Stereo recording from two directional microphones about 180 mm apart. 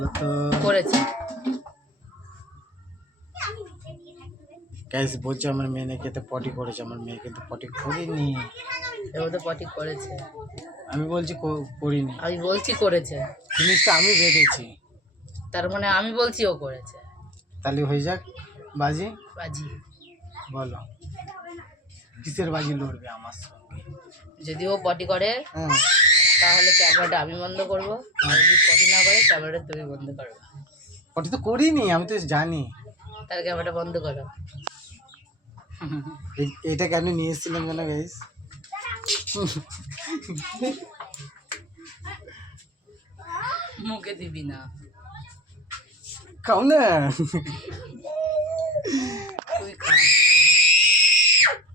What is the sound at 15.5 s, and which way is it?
A woman's voice, 5° left (ahead or behind).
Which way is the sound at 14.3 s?
10° right (ahead or behind).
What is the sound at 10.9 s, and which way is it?
A woman's voice, 5° right (ahead or behind).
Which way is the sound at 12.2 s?
10° left (ahead or behind).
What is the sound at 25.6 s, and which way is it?
Speech, 15° right (ahead or behind).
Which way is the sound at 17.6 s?
10° right (ahead or behind).